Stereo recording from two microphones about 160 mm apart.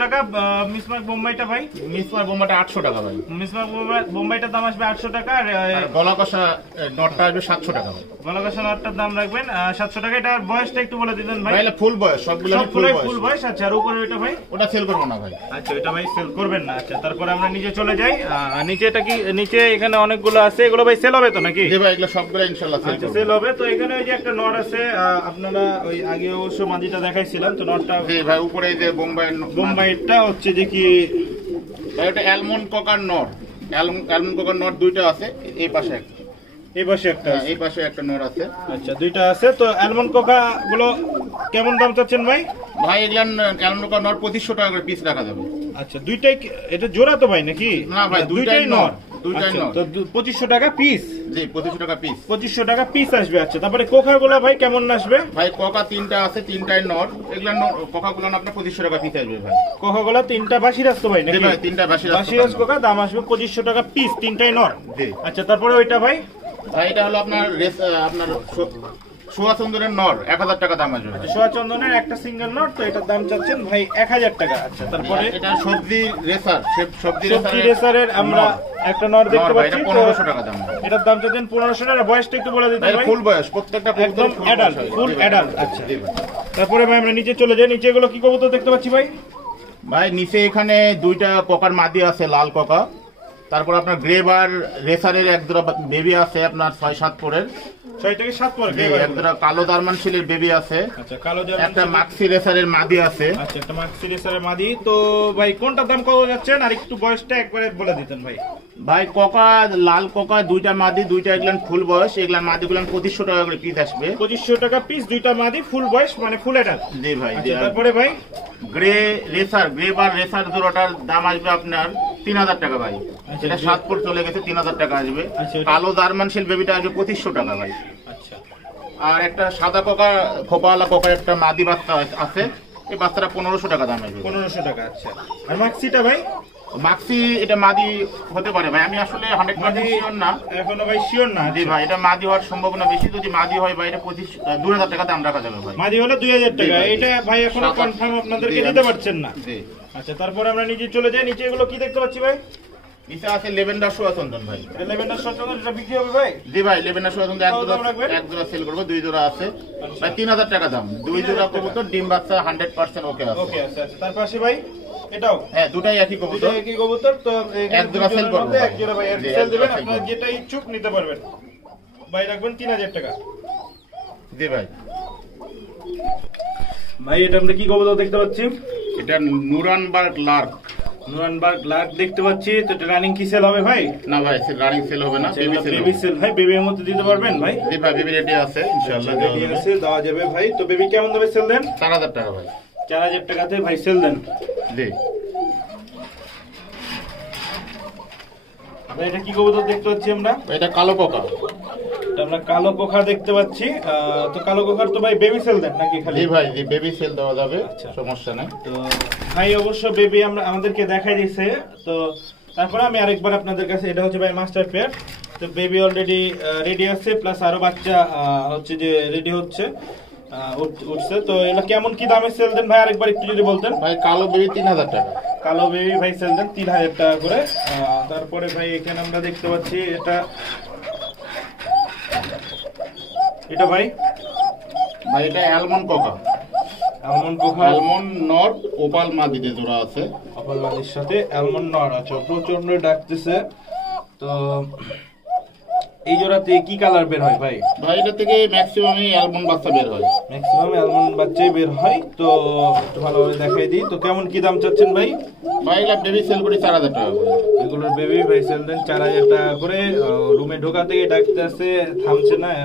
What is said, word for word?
টাকা মিসমার্ক বোম্বাইটা ভাই, মিসমার্ক বোম্বাইটা আটশো টাকা ভাই। মিসমার্ক বোম্বাইটার দাম আসবে আটশো টাকা, আর গলা কষা নটটা আসবে সাতশো টাকা ভাই। গলা কষা নটটার দাম রাখবেন সাতশো টাকা। এটার বয়সটা একটু বলে দিবেন ভাই। ভাই ফুল বয়স, সবগুলো ফুল বয়স। আচ্ছা, আর উপরে ওইটা ভাই? ওটা সেল করব না ভাই। আচ্ছা, এটা ভাই সেল করবেন না। আচ্ছা, তারপরে আমরা নিচে চলে যাই। নিচে এটা কি, নিচে এখানে অনেকগুলো আছে, এগুলো ভাই সেল হবে তো নাকি? জি ভাই, এগুলো সবগুলো ইনশাআল্লাহ সেল হবে। সেল হবে তো। এখানে ওই যে একটা নট আছে, আপনারা ওই আগে অবশ্য মাদিটা দেখাইছিলাম, তো নটটা জি ভাই উপরে এই যে বোম্বাই বোম্বাইটা হচ্ছে যে কি এটা অ্যালমন্ড কোকার নট, অ্যালমন্ড কোকার নট দুইটা আছে, এই পাশে একটা, এই পাশে একটা, এই পাশে একটা নট আছে। আচ্ছা, দুইটা আছে। তো অ্যালমন্ড কোকা গুলো কেমন দাম চাচ্ছেন ভাই? ভাই এগুলা অ্যালমন্ড কোকা নট পঁচিশশো টাকা করে পিস রাখা যাবে। আচ্ছা, দুইটাই এটা জোড়া তো ভাই নাকি? না ভাই, দুইটাই নট, দুইটাই নট। তো পঁচিশশো টাকা পিস? জি, পঁচিশশো টাকা পিস, পঁচিশশো টাকা পিস আসবে। আচ্ছা, তারপরে কোকা গুলা ভাই কেমন আসবে? ভাই কোকা তিনটা আছে, তিনটাই নট। এগুলা কোকা গুলা আপনার পঁচিশশো টাকা পিস আসবে ভাই। কোকা গুলা তিনটা বাসিরাজ তো ভাই নাকি? জি ভাই, তিনটা বাসিরাজ। বাসিরাজ কোকা দাম আসবে পঁচিশশো টাকা পিস, তিনটাই নট। জি। আচ্ছা, তারপরে ওইটা ভাই? ভাই এটা হলো আপনার আপনার সোয়া চন্দনের নর, এক হাজার টাকা দাম আসবে। সোয়া চন্দনের একটা সিঙ্গেল নট, তো এটার দাম চাচ্ছেন ভাই এক হাজার টাকা। আচ্ছা, তারপরে এটা সবজি রেসার, সবজি রেসারের আমরা একটা নট দেখতে পাচ্ছি, পনেরোশো টাকা দাম। এটার দাম চাচ্ছেন পনেরোশো টাকা। বয়সটা একটু বলে দিতে ভাই? ফুল বয়স, প্রত্যেকটা একদম অ্যাডাল্ট, ফুল অ্যাডাল্ট। আচ্ছা, তারপরে ভাই আমরা নিচে চলে যাই। নিচে এগুলো কি কবুতর দেখতে পাচ্ছি ভাই? ভাই নিচে এখানে দুইটা কোকার মাদি আছে, লাল কোকা। তারপর আপনার গ্রেবার রেসারের এক জোড়া বেবি আছে, আপনার ছয় সাত পরের, ছয় থেকে সাত পর এক জোড়া কালো জার্মানশিলের বেবি আছে। আচ্ছা, কালো জার্মান, একটা মাক্সি রেসারের মাদি আছে। আচ্ছা, একটা মাক্সি রেসারের মাদি। তো ভাই কোনটার দাম কত যাচ্ছেন? আর একটু বয়সটা একবারে বলে দিতেন ভাই। ভাই কোকা লাল কোকা দুইটা মাদি, দুইটা এগুলান ফুল বয়স। এগুলান মাদিগুলান পঁচিশশো টাকা করে পিস আসবে। পঁচিশশো টাকা পিস, দুইটা মাদি, ফুল বয়স মানে ফুল এটা। জি ভাই। তারপরে ভাই গ্রে রেসার, গ্রেবার রেসার জোড়াটার দাম আসবে আপনার তিন হাজার টাকা ভাই। এটা সাত ফুট চলে গেছে, তিন হাজার টাকা আসবে। কালো জার্মানশিল বেবিটা আসবে পঁচিশশো টাকা ভাই। আচ্ছা, আর একটা সাদা কোকা খোপাওয়ালা কোকার একটা মাদি বাচ্চা আছে, এই বাচ্চাটা পনেরোশো টাকা দাম আসবে। পনেরোশো টাকা। আচ্ছা, আর মাক্সিটা ভাই? মাক্সি এটা মাদি হতে পারে ভাই, আমি আসলে হান্ড্রেড পার্সেন্ট শিওর না এখনো ভাই, শিওর না। জি ভাই, এটা মাদি হওয়ার সম্ভাবনা বেশি। যদি মাদি হয় ভাই, এটা পঁচিশ দুই হাজার টাকা দাম রাখা যাবে ভাই। মাদি হলে দুই হাজার টাকা। এটা ভাই এখনো কনফার্ম আপনাদেরকে দিতে পারছেন না। জি। আচ্ছা, তারপরে আমরা নিচে চলে যাই। নিচে এগুলো কি দেখতে পাচ্ছি ভাই? নিচে আছে লেভেন্ডার সোয়া চন্দন ভাই। লেভেন্ডার সোয়া চন্দন এটা বিক্রি হবে ভাই? জি ভাই, লেভেন্ডার সোয়া চন্দন এক জোড়া, এক জোড়া সেল করবো, দুই জোড়া আছে ভাই, তিন হাজার টাকা দাম। দুই জোড়া কবুতর, ডিম বাচ্চা হান্ড্রেড পার্সেন্ট ওকে আছে। ওকে আছে। আচ্ছা, তার পাশে ভাই এটাও? হ্যাঁ, দুটাই একই কবুতর, একই কবুতর। তো এক জোড়া সেল করব, এক জোড়া ভাই সেল দিবেন, আপনারা যেটা ইচ্ছুক নিতে পারবেন ভাই। রাখবেন তিন হাজার টাকা। জি ভাই। ভাই এটা আমরা কি কবুতর দেখতে পাচ্ছি? এটা নুরানবার্গ লার্ক, নুরানবার্গ লার্ক দেখতে পাচ্ছি। তো এটা রানিং কি সেল হবে ভাই? না ভাই, রানিং সেল হবে না, বেবি সেল। বেবি সেল ভাই, বেবির মধ্যে দিতে পারবেন ভাই? জি ভাই, বেবি রেডি আছে ইনশাআল্লাহ, রেডি আছে, দেওয়া যাবে ভাই। তো বেবি কেমন দামে সেল দেন? চার হাজার টাকা ভাই। চার হাজার টাকাতে ভাই সেল দেন। জি ভাই। এটা কি কবুতর দেখতে পাচ্ছি আমরা? এটা কালো কোকা। এটা আমরা কালো কোকা দেখতে পাচ্ছি। তো কালো কোকার তো ভাই বেবি সেল দেন নাকি খালি? জি ভাই, জি বেবি সেল দেওয়া যাবে, সমস্যা নাই। তো ভাই অবশ্য বেবি আমরা আমাদেরকে দেখাই দিয়েছে। তো তারপরে আমি আরেকবার আপনাদের কাছে, এটা হচ্ছে ভাই মাস্টার পেয়ার। তো বেবি অলরেডি রেডি আছে, প্লাস আরো বাচ্চা হচ্ছে যে রেডি হচ্ছে, উঠছে। তো এটা কেমন কি দামে সেল দেন ভাই? আরেকবার একটু যদি বলতেন ভাই। কালো বেবি তিন হাজার টাকা। কালো বেবি ভাই সেল দেন তিন হাজার টাকা করে। তারপরে ভাই এখানে আমরা দেখতে পাচ্ছি এটা, এটা ভাই ভাই এটা almond Coca. Almond Coca, almond not opal মাদিতে জোড়া আছে, ওপাল মাদির সাথে অ্যালমন্ড নট আছে। প্রচন্ড ডাকতেছে। তো এই জোড়াতে কি কালার বের হয় ভাই? ভাই এটা থেকে ম্যাক্সিমাম অ্যালমন্ড বাচ্চা বের হয়, ম্যাক্সিমাম অ্যালমন্ড বাচ্চাই বের হয়। তো একটু ভালোভাবে দেখাই দিই। তো কেমন কি দাম চাচ্ছেন ভাই? ভাই এটা বেবি সেল করি চার হাজার টাকা করে। এগুলোর বেবি ভাই সেল দেন চার হাজার টাকা করে। রুমে ঢোকা থেকে ডাকতে আছে, থামছে না।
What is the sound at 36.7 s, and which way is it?
Speech, 35° left (ahead or behind).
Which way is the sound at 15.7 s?
Centre (ahead or behind).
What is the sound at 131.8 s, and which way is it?
A man's voice, 5° right (ahead or behind).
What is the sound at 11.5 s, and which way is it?
Speech, 45° right (ahead or behind).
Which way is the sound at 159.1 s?
20° right (ahead or behind).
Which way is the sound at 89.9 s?
60° right (ahead or behind).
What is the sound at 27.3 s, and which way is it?
A man's voice, 75° left (ahead or behind).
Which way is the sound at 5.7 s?
55° right (ahead or behind).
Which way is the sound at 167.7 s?
20° right (ahead or behind).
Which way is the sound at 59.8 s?
30° left (ahead or behind).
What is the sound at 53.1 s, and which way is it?
A man's voice, 35° left (ahead or behind).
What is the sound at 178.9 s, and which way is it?
Speech, 85° right.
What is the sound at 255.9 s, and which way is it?
A man's voice, 35° right (ahead or behind).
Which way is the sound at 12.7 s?
25° right (ahead or behind).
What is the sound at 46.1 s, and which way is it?
A man's voice, 60° left (ahead or behind).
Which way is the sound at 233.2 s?
20° left (ahead or behind).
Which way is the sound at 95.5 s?
40° right (ahead or behind).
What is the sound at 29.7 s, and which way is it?
A man's voice, 85° left.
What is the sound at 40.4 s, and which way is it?
A man's voice, 50° left (ahead or behind).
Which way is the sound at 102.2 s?
60° right (ahead or behind).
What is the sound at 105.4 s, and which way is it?
Speech, 85° left.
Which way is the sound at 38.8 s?
35° left (ahead or behind).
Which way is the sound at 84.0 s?
50° left (ahead or behind).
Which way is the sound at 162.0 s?
25° right (ahead or behind).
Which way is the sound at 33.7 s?
35° left (ahead or behind).